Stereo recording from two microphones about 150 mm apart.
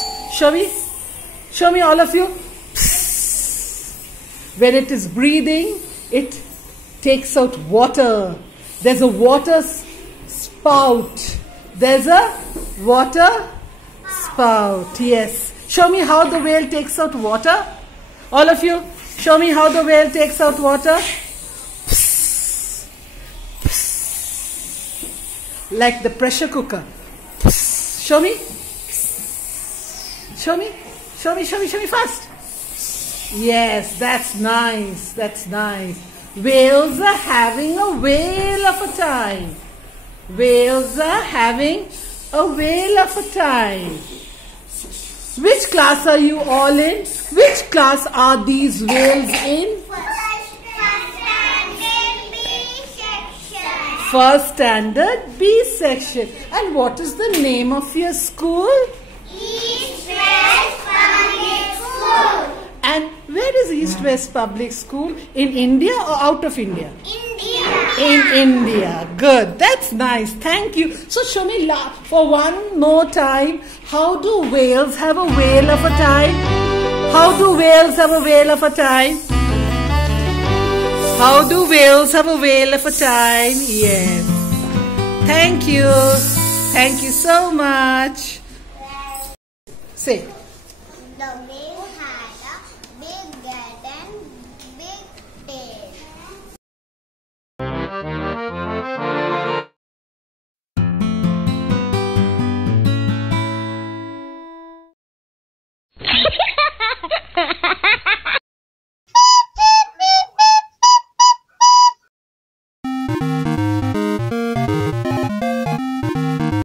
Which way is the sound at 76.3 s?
Centre (ahead or behind).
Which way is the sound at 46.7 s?
20° left (ahead or behind).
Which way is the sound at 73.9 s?
35° left (ahead or behind).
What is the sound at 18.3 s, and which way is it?
A man's voice, 5° left (ahead or behind).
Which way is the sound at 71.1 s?
30° left (ahead or behind).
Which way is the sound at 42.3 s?
15° left (ahead or behind).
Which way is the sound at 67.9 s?
15° left (ahead or behind).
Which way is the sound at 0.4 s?
10° left (ahead or behind).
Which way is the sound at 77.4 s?
15° left (ahead or behind).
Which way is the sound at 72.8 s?
25° left (ahead or behind).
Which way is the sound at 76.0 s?
15° left (ahead or behind).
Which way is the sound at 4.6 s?
15° left (ahead or behind).